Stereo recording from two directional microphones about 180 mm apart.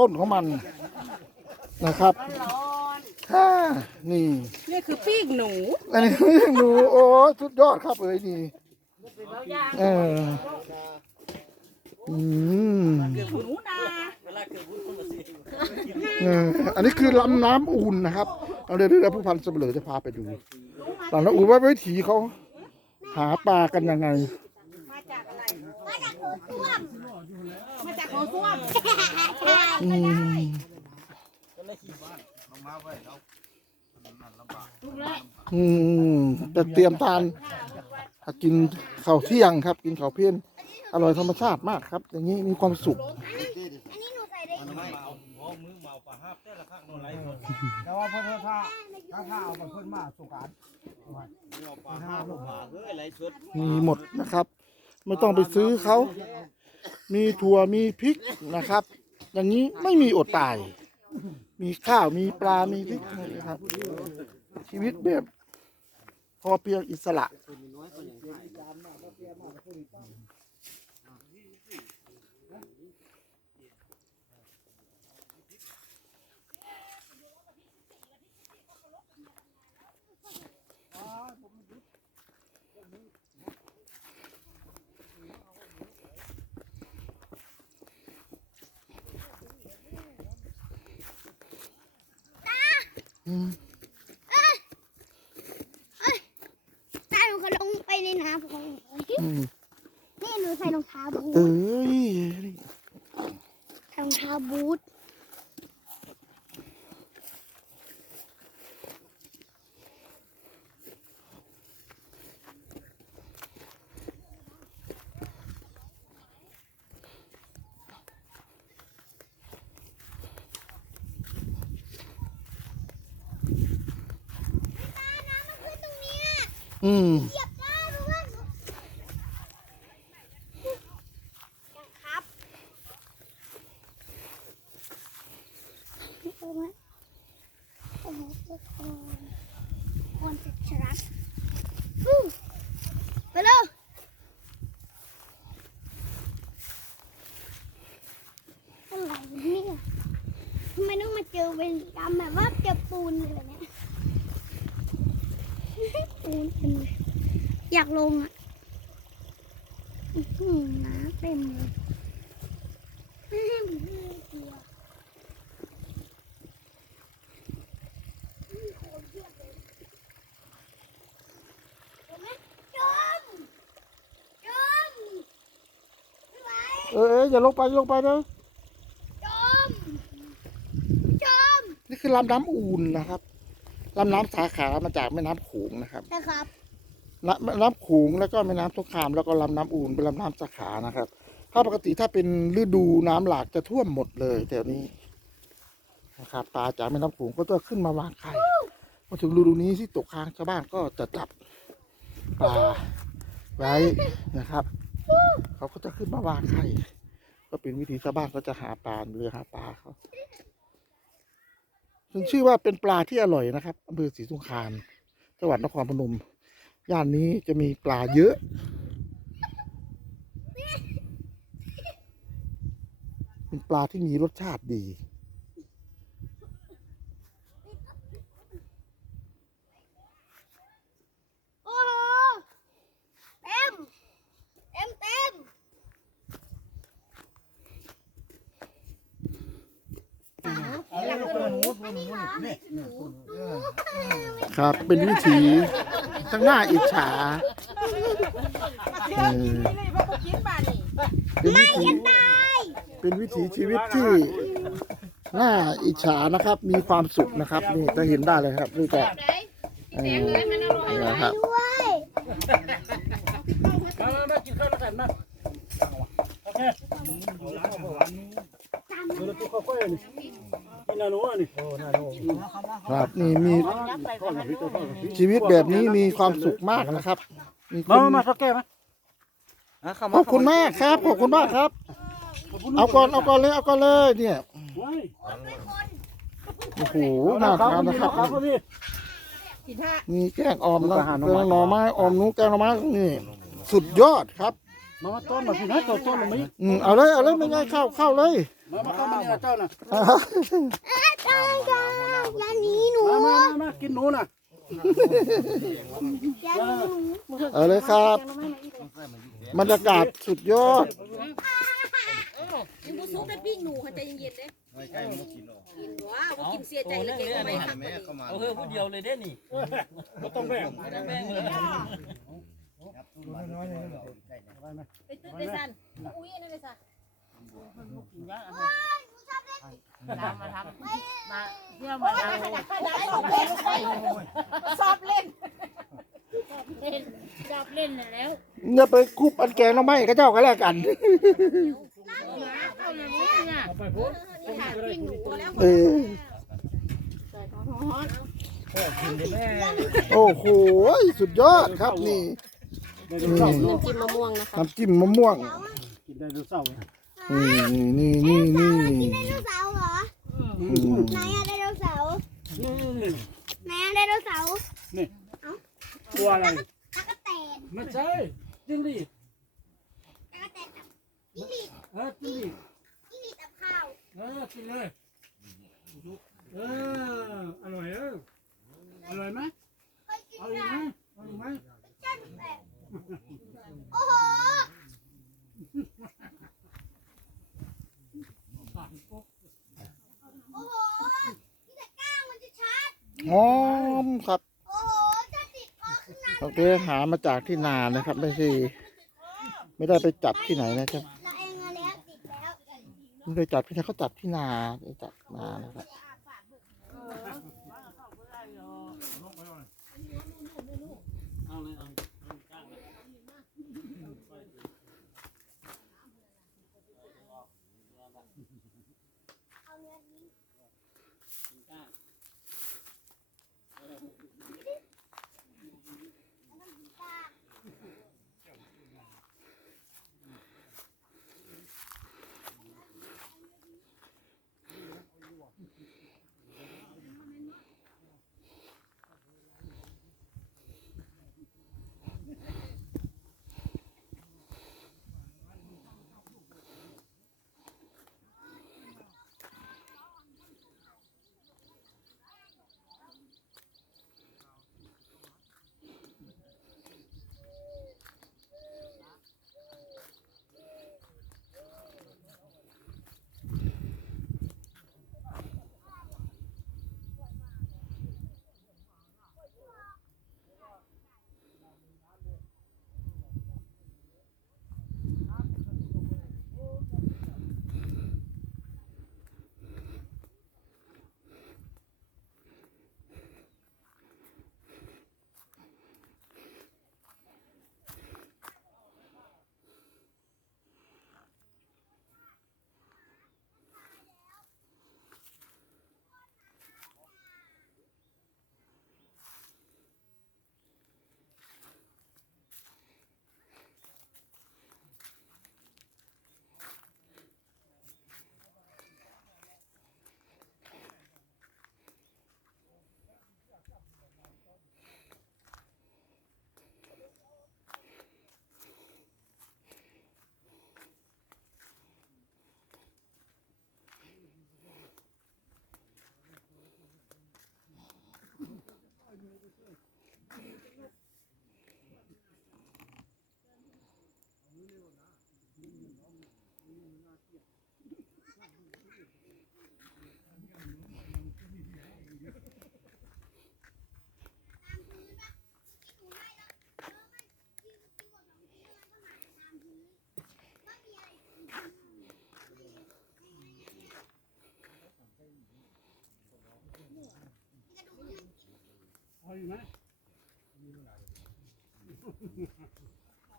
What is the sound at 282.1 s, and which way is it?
Goat, 45° left (ahead or behind).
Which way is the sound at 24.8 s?
40° right (ahead or behind).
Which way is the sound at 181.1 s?
55° left (ahead or behind).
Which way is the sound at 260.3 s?
50° left (ahead or behind).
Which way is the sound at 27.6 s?
35° right (ahead or behind).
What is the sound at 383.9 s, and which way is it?
Baby cry, 60° right (ahead or behind).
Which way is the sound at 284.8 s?
50° left (ahead or behind).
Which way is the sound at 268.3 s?
50° left (ahead or behind).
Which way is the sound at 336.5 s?
40° right (ahead or behind).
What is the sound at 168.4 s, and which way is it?
Water, 55° left (ahead or behind).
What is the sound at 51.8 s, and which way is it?
Speech, 45° left (ahead or behind).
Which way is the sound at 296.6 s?
Centre (ahead or behind).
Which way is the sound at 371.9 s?
55° right (ahead or behind).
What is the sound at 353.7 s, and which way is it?
Speech, 30° left (ahead or behind).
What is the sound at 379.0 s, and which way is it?
Pigeon, 60° right (ahead or behind).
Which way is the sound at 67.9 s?
45° right (ahead or behind).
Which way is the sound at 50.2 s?
30° left (ahead or behind).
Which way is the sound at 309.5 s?
5° right (ahead or behind).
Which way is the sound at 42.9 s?
55° left (ahead or behind).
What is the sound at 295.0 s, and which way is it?
Speech, 25° left (ahead or behind).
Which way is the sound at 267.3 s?
55° left (ahead or behind).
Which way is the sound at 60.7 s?
45° right (ahead or behind).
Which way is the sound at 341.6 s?
60° right (ahead or behind).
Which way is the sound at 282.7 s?
5° right (ahead or behind).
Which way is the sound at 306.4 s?
30° left (ahead or behind).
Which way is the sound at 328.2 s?
10° right (ahead or behind).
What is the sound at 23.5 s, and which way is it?
Speech, 10° left (ahead or behind).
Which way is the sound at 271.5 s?
45° left (ahead or behind).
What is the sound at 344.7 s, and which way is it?
Speech, 55° right (ahead or behind).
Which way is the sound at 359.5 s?
10° right (ahead or behind).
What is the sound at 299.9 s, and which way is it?
Speech, 15° right (ahead or behind).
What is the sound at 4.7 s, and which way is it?
Speech, 50° right (ahead or behind).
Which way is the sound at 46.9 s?
40° left (ahead or behind).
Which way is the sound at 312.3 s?
60° left (ahead or behind).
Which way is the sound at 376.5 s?
65° right (ahead or behind).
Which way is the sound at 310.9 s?
55° left (ahead or behind).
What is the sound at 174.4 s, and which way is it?
Splash, 45° left (ahead or behind).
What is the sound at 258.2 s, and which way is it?
Speech, 15° right (ahead or behind).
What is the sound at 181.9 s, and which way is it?
Speech, centre (ahead or behind).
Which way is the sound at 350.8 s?
30° left (ahead or behind).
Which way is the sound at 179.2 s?
40° left (ahead or behind).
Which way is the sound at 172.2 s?
35° left (ahead or behind).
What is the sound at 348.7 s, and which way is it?
Speech, 45° right (ahead or behind).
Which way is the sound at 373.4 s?
55° right (ahead or behind).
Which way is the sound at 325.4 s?
40° left (ahead or behind).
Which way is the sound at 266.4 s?
50° right (ahead or behind).